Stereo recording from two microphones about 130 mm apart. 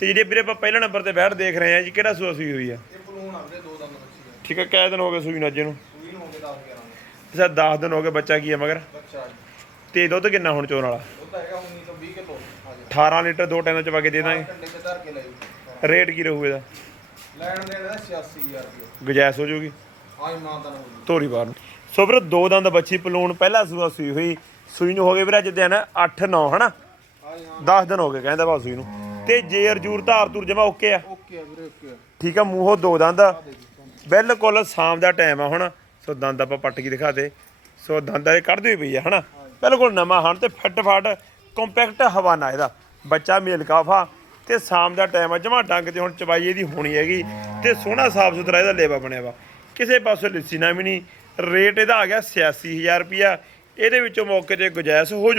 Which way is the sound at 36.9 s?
15° left (ahead or behind).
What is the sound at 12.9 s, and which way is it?
Speech, 10° left (ahead or behind).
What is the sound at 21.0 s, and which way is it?
Speech, 5° left (ahead or behind).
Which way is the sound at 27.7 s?
5° left (ahead or behind).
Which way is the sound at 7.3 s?
10° left (ahead or behind).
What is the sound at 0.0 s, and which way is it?
Speech, 10° left (ahead or behind).